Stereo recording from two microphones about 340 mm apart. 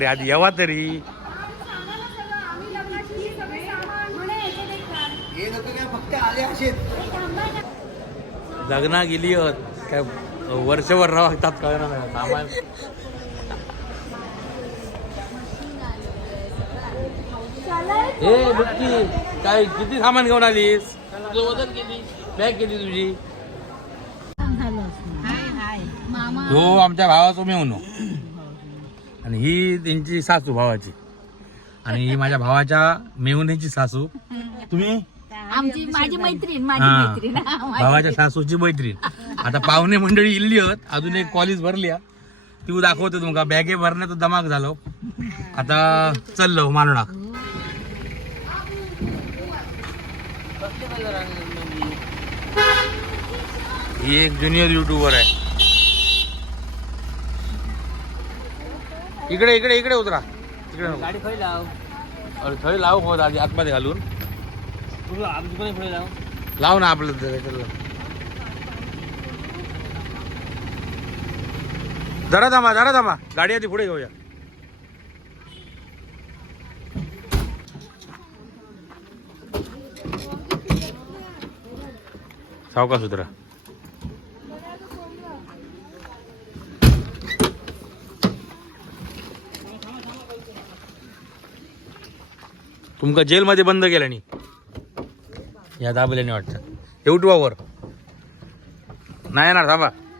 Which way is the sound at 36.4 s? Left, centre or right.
Centre.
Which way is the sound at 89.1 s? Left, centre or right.
Right.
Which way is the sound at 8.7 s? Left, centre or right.
Centre.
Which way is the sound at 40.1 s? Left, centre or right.
Centre.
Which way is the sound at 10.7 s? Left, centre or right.
Centre.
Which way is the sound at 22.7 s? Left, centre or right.
Centre.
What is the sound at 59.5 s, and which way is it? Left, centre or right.
A man's voice, centre.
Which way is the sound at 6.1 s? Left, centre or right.
Right.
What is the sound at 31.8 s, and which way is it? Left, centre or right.
Speech, centre.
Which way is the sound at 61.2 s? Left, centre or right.
Centre.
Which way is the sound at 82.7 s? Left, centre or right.
Centre.